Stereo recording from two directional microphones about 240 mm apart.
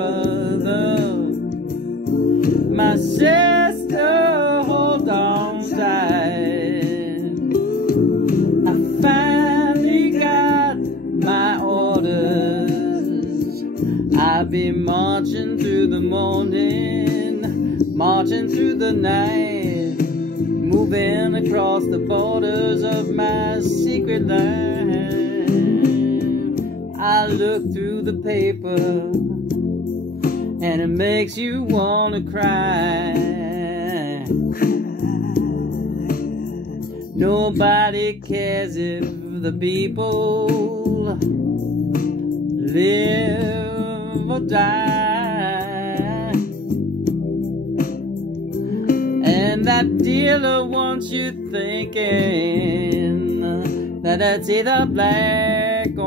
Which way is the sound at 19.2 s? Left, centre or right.
Centre.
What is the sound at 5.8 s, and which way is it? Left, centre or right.
Music, right.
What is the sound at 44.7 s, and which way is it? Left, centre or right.
Humming, right.